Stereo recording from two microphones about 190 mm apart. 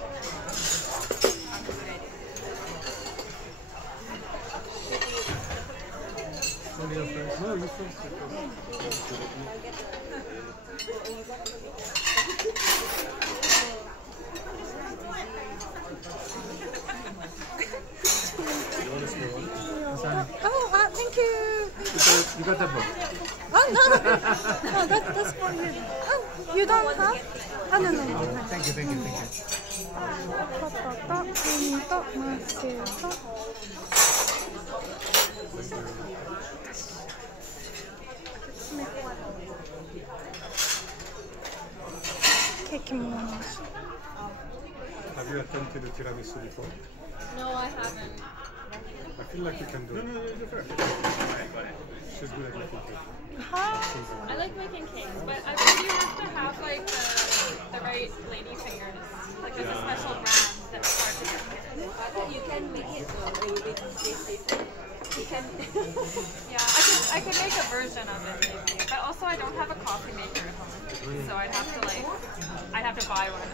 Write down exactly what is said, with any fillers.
No, you first. Oh, uh, thank you. You got, you got that book? Oh, no, no, no that, that's for you. Oh, you don't have? Oh, no, no, no. Oh, thank you, thank you, thank you. Have you attempted the tiramisu before? No, I haven't. I feel like you can do it. No, no, no, you're fair. She's good at making cake. Huh? I like making cakes, but I think you have to have like the, the right lady fingers. Like there's yeah. a special brand that's hard to get. You can make it uh, with this. You can. Yeah, I could, I could make a version of it maybe. But also I don't have a coffee maker at home. So I'd have to like, I'd have to buy one.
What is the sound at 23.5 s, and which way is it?
Speech, 25° right (ahead or behind).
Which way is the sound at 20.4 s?
30° right (ahead or behind).